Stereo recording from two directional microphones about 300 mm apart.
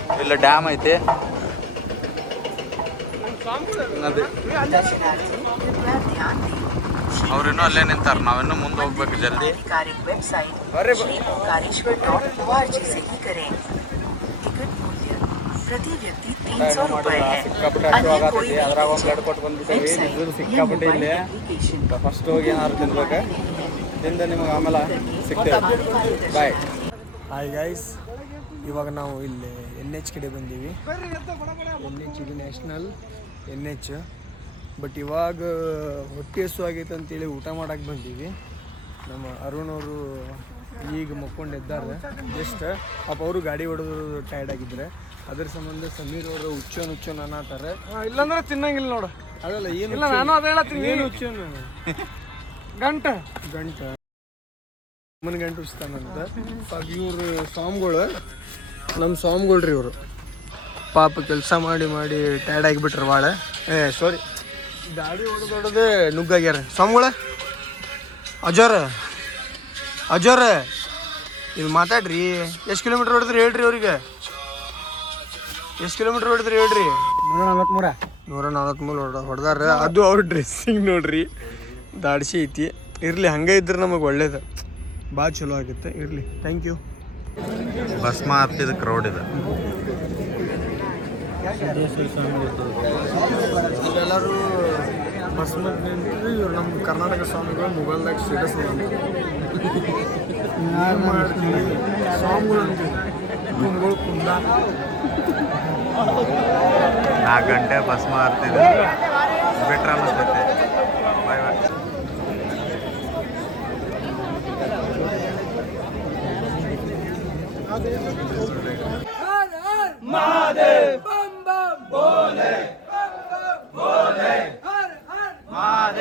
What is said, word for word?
ఇలా డ్యామ్ అయితే ಅದೇ ಅವ್ರಿನ್ನೂ ಅಲ್ಲೇ ನಿಂತಾರೆ, ನಾವಿನ್ನೂ ಮುಂದೆ ಹೋಗ್ಬೇಕು ಜಲ್ದಿ. ಪ್ರತಿ ವ್ಯಕ್ತಿ तीन सौ रुपए है. ಸಿಕ್ಕಾಪಟ್ಟೆ ಇಲ್ಲಿ ಫಸ್ಟ್ ಹೋಗಿ ಏನಾದ್ರು ತಿನ್ಬೇಕು, ತಿಂದ ನಿಮಗೆ ಆಮೇಲೆ ಸಿಗ್ತೇವೆ. ಬಾಯ್. ಹಾಯ್ ಗೈಸ್, ಇವಾಗ ನಾವು ಇಲ್ಲಿ ಎನ್ ಎಚ್ ಕಡೆ ಬಂದೀವಿ. ಎನ್ ಎಚ್ ಇದು ನ್ಯಾಷನಲ್ ಎನ್ ಎಚ್. ಬಟ್ ಇವಾಗ ಹೊಟ್ಟೆ ಹಸು ಆಗೈತೆ ಅಂತೇಳಿ ಊಟ ಮಾಡೋಕ್ಕೆ ಬಂದೀವಿ. ನಮ್ಮ ಅರುಣ್ ಅವರು ಈಗ ಮಕ್ಕೊಂಡಿದ್ದಾರೆ ಜಸ್ಟ್. ಪಾಪ ಅವರು ಗಾಡಿ ಹೊಡೆದು ಟೈರ್ಡ್ ಆಗಿದ್ರೆ ಅದ್ರ ಸಂಬಂಧ ಸಮೀರ್ ಅವರು ಹುಚ್ಚೋನ್ ಹುಚ್ಚೋನ್ ಅನ್ನತಾರೆ. ಇಲ್ಲಾಂದ್ರೆ ತಿನ್ನಂಗಿಲ್ಲ ನೋಡು. ಅದಲ್ಲ ಏನಿಲ್ಲ, ನಾನು ಅದ ಹೇಳತ್ತೀನಿ. ಏನು ಹುಚ್ಚೋನ್ ಗಂಟ ಗಂಟ ಅಮ್ಮನ ಗಂಟು ಉಚ್ತಾನಂತ. ಪಾಪ ಇವರು ಸ್ವಾಮಿಗಳು, ನಮ್ಮ ಸ್ವಾಮಿಗಳ್ರಿ ಇವರು. ಪಾಪ ಕೆಲಸ ಮಾಡಿ ಮಾಡಿ ಟೈರ್ಡ್ ಆಗಿಬಿಟ್ರೆ ಭಾಳ. ಏ ಸಾರಿ, ಗಾಡಿ ಹೊಡೆದು ಹೊಡೆದೇ ನುಗ್ಗಾಗ್ಯಾರ ಸ್ವಾಮಿಗಳ. ಅಜೋರ ಅಜೋರ ಇದು ಮಾತಾಡ್ರಿ. ಎಷ್ಟು ಕಿಲೋಮೀಟ್ರ್ ಹೊಡೆದ್ರಿ ಹೇಳ್ರಿ ಅವ್ರಿಗೆ? ಎಷ್ಟು ಕಿಲೋಮೀಟ್ರ್ ಹೊಡೆದ್ರಿ ಹೇಳ್ರಿ? ನೂರ ನಲ್ವತ್ಮೂರ ನೂರ ನಲ್ವತ್ಮೂರು ಹೊಡ ಹೊಡೆದಾರ. ಅದು ಅವ್ರ ಡ್ರೆಸ್ಸಿಂಗ್ ನೋಡ್ರಿ, ದಾಡ್ಸಿ ಐತಿ. ಇರಲಿ, ಹಂಗೆ ಇದ್ರೆ ನಮಗೆ ಒಳ್ಳೇದು, ಭಾಳ ಚಲೋ ಆಗುತ್ತೆ. ಇರಲಿ, ಥ್ಯಾಂಕ್ ಯು. ಭಸ್ಮ ಹತ್ತಿದ ಕ್ರೌಡ್ ಇದೆ. ಎಲ್ಲರೂ ಭಸ್ಮ ನಿಂತಿದ್ರು. ಇವ್ರು ನಮ್ಮ ಕರ್ನಾಟಕ ಸ್ವಾಮಿಗಳು ಮೊಬೈಲ್ದಾಗ ಸ್ಟೇಟಸ್ ಮಾಡ್ತೀವಿ. ಸ್ವಾಮಿಗಳು ಅಂತೀವಿ, ಕುಂಗಳು ಕುಂದ. ನಾಲ್ಕು ಗಂಟೆ ಭಸ್ಮ ಹತ್ತಿದೆ, ಬೆಟ್ರ್ ಅನ್ನಿಸ್ತೈತೆ. ಬಾಯ್ ಬಾಯ್. महादेव बम बम बोले, बम बम बोले, हर हर महादेव.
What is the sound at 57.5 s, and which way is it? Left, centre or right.
Speech, centre.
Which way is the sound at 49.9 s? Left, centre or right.
Centre.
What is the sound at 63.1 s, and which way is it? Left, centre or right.
Speech, centre.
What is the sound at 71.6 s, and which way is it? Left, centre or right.
Speech, centre.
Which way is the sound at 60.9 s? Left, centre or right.
Centre.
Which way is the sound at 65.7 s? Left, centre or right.
Centre.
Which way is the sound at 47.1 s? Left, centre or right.
Centre.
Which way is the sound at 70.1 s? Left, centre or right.
Centre.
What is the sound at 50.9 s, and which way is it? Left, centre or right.
Speech, centre.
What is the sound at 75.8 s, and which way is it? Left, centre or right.
Speech, centre.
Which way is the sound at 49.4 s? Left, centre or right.
Centre.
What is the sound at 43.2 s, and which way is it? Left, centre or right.
Speech, centre.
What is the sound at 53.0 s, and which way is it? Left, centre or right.
Speech, centre.